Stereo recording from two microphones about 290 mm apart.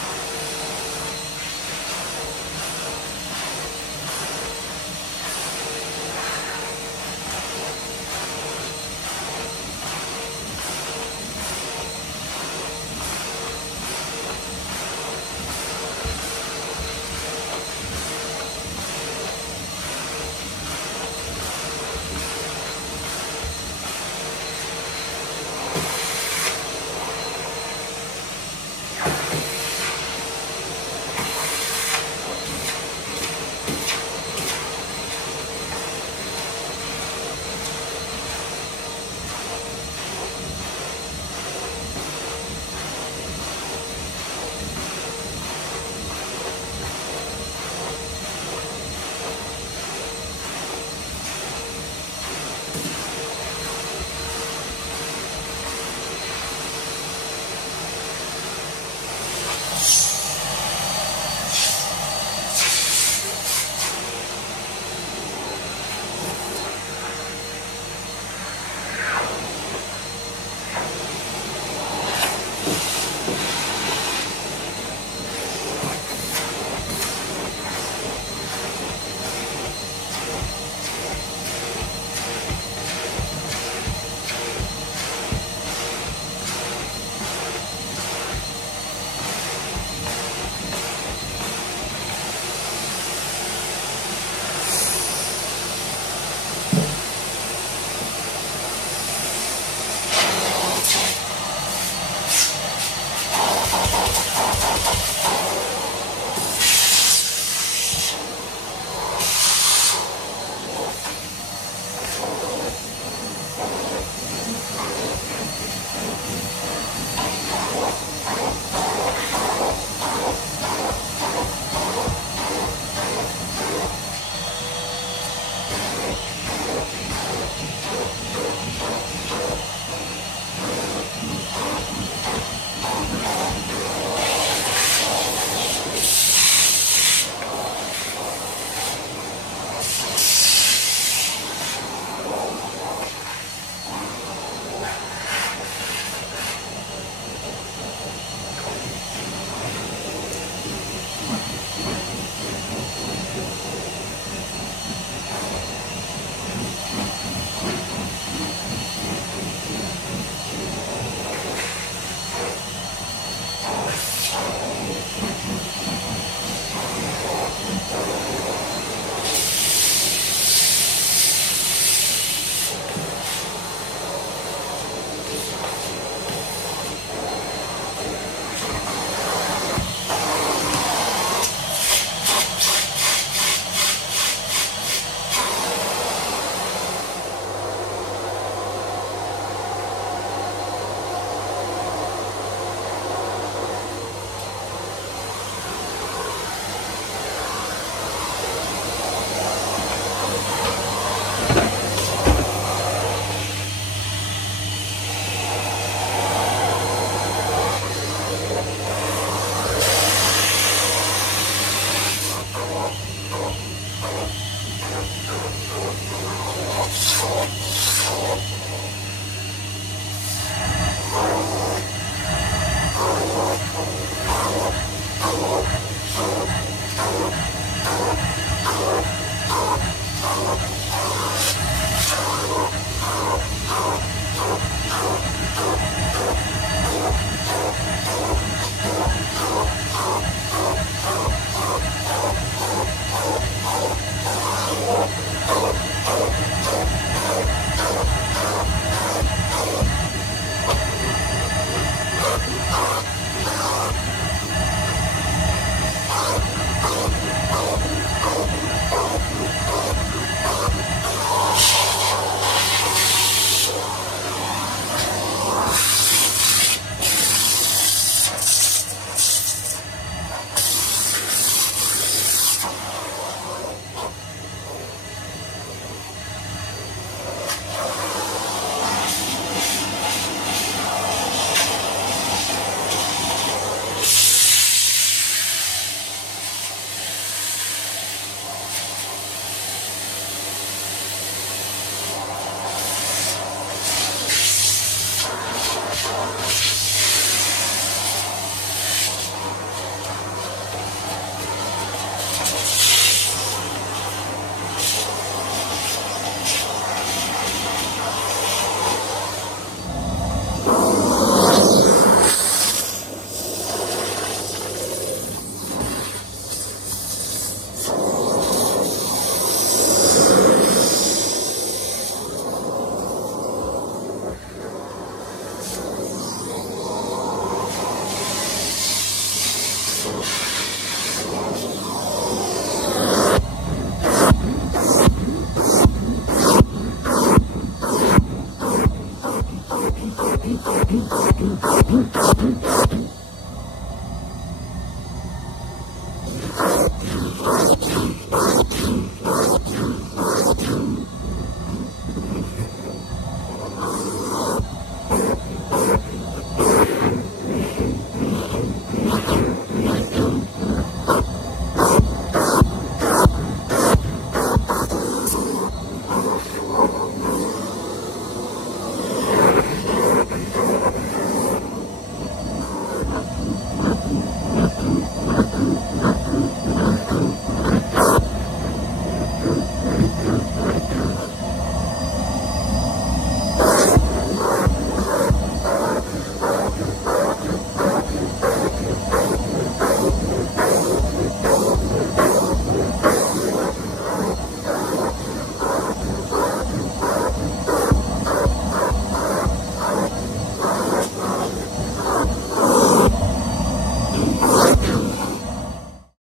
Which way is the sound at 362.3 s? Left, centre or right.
Centre.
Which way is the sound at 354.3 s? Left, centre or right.
Centre.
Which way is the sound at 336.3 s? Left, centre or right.
Right.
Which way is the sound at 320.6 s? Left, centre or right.
Right.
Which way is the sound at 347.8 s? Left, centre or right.
Right.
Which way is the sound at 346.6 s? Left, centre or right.
Centre.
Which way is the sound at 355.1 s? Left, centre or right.
Left.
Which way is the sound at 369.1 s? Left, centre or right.
Left.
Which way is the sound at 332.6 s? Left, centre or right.
Centre.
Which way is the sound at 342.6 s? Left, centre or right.
Centre.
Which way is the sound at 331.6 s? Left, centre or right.
Right.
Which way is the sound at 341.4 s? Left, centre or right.
Centre.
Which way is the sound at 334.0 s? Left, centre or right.
Centre.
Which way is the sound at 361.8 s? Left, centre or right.
Left.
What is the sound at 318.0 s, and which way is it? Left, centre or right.
Spray, right.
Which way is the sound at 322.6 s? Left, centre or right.
Right.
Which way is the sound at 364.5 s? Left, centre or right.
Centre.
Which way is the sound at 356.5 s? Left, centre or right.
Left.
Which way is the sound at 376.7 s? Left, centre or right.
Centre.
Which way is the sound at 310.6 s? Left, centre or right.
Left.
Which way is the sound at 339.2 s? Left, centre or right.
Centre.